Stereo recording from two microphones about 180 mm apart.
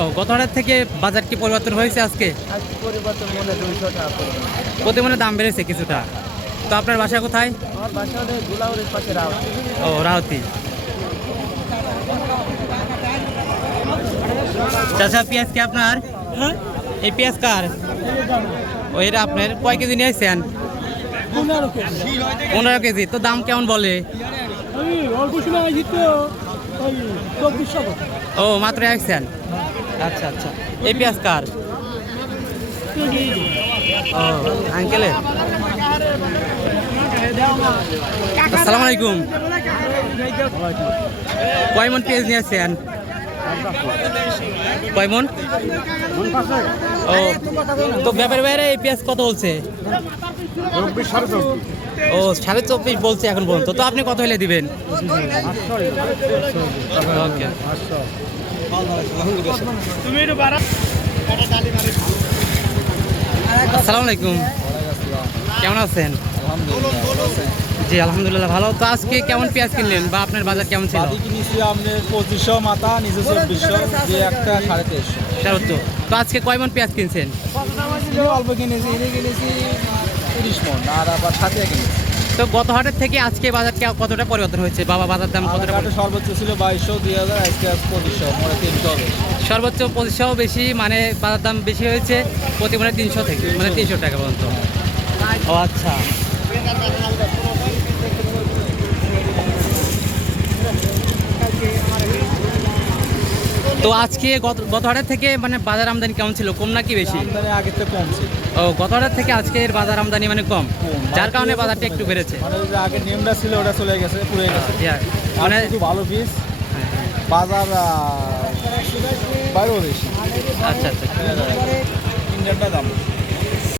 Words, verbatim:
গত হাটের থেকে বাজার কি পরিবর্তন হয়েছে আজকে? আজকে পরিবর্তন মনে দুইশো টাকা প্রতি মনে দাম বেড়েছে কিছুটা। তো আপনার বাসা কোথায়? আমার বাসা হলো গোলাউড়ির পাশে রাউতি। ও রাউতি। চাচা পেঁয়াজ কি আপনার? হ্যাঁ। এই পেঁয়াজ কার? ওই এটা আপনার। কয় কেজি নিয়ে আসছেন? পনেরো কেজি। পনেরো কেজি। তো দাম কেমন বলে? ও মাত্র আসছেন। আচ্ছা আচ্ছা। এই পেঁয়াজ কার? ও আঙ্কেলের। আসসালামু আলাইকুম। কয় মন পেঁয়াজ নিয়ে আসছেন? কয় মন? ও তো ব্যাপারে বাইরে এই পেঁয়াজ কত বলছে? ও সাড়ে চব্বিশ বলছে এখন পর্যন্ত। তো আপনি কত হলে দিবেন? ওকে। আসসালামু আলাইকুম। কেমন আছেন? জি আলহামদুলিল্লাহ ভালো। তো আজকে কেমন পেঁয়াজ কিনলেন বা আপনার বাজার কেমন ছিল? কিনেছি আপনার পঁচিশশো মাথা, নিচে চব্বিশশো, যে একটা সাড়ে তেইশশো। সাড়ে তো আজকে কয় মন পেঁয়াজ কিনছেন? অল্প কিনেছি, এনে কিনেছি তিরিশ মন, আর আবার সাথে কিনেছি। তো গত হাটের থেকে আজকে বাজার কতটা পরিবর্তন হয়েছে বাবা? বাজার দাম কতটা? সর্বোচ্চ ছিল বাইশশো, দুই হাজার, আজকে পঁচিশশো, মানে তিনশো। সর্বোচ্চ পঁচিশশো বেশি, মানে বাজার দাম বেশি হয়েছে প্রতি মানে তিনশো থেকে মানে তিনশো টাকা পর্যন্ত। ও আচ্ছা। তো আজকে গত গত হাটের থেকে মানে বাজার আমদানি কেমন ছিল? কম নাকি বেশি? আমদানি আগের থেকে কম ছিল। ও গত হাটের থেকে আজকের বাজার আমদানি মানে কম, যার কারণে বাজারটা একটু বেড়েছে। মানে আগে নিয়মটা ছিল ওটা চলে গেছে, পুরো গেছে। মানে একটু ভালো পিস বাজার বাইরেও বেশি। আচ্ছা আচ্ছা। ইন্ডিয়ানটা দাম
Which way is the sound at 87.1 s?
35° left (ahead or behind).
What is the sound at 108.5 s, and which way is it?
Speech, 10° left (ahead or behind).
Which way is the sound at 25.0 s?
35° left (ahead or behind).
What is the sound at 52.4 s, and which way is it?
A man's voice, 10° left (ahead or behind).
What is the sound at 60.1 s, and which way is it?
Speech, 50° left (ahead or behind).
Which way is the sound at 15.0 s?
Centre (ahead or behind).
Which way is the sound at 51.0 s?
20° left (ahead or behind).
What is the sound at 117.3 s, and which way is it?
Speech, 20° left (ahead or behind).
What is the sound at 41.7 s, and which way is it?
A man's voice, 15° left (ahead or behind).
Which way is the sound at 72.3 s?
35° left (ahead or behind).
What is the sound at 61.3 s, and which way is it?
Speech, 65° left (ahead or behind).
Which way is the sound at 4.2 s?
65° left (ahead or behind).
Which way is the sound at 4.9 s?
20° left (ahead or behind).